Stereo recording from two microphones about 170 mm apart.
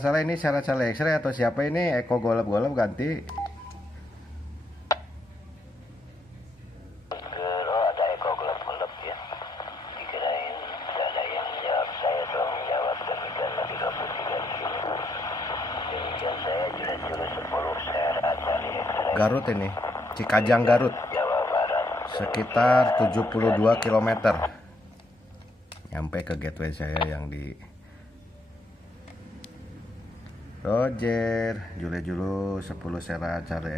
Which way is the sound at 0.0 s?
5° left (ahead or behind).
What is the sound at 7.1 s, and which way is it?
Radio, 25° left (ahead or behind).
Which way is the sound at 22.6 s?
5° left (ahead or behind).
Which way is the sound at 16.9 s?
20° left (ahead or behind).